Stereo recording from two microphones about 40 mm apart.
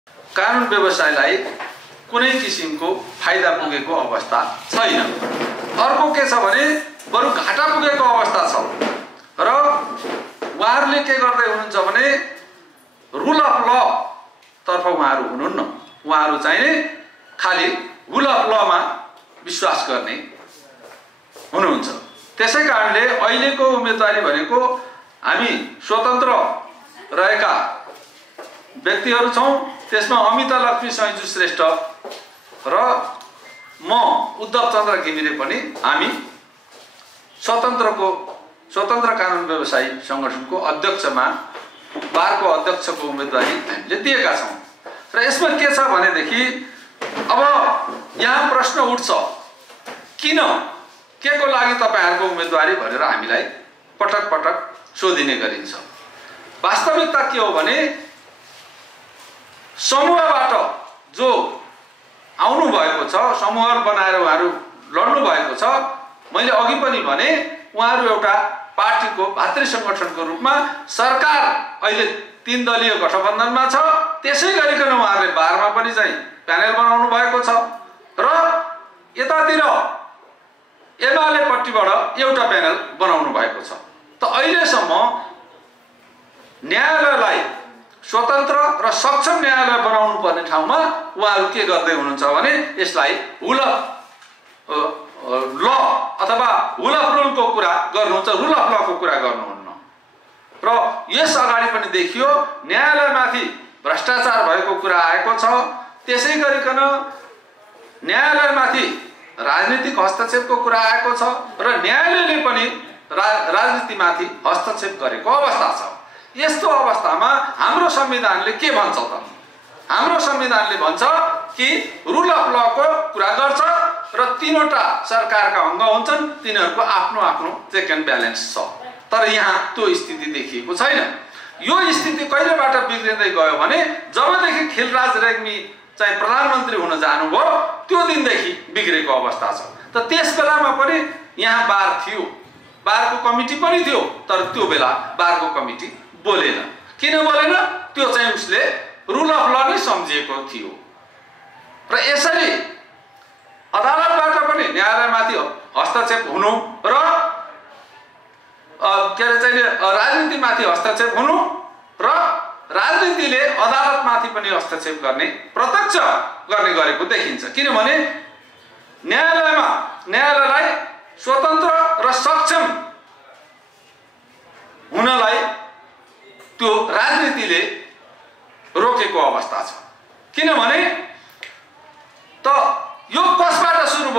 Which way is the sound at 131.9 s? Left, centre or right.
Centre.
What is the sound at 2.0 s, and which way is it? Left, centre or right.
A man's voice, centre.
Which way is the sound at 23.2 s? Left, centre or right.
Centre.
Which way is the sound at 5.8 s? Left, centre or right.
Centre.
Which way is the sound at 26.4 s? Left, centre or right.
Centre.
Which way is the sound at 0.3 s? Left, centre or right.
Centre.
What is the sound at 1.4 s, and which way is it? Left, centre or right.
A man's voice, centre.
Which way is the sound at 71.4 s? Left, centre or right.
Centre.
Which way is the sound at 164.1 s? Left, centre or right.
Centre.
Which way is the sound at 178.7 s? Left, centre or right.
Centre.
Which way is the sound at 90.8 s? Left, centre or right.
Centre.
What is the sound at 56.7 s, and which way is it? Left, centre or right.
A man's voice, centre.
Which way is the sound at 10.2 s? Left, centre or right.
Centre.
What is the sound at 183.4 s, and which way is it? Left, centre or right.
A man's voice, centre.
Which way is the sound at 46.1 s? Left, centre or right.
Centre.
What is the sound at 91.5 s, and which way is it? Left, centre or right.
A man's voice, centre.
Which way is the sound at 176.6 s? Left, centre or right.
Centre.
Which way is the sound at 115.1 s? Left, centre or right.
Centre.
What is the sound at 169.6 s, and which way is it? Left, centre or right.
A man's voice, centre.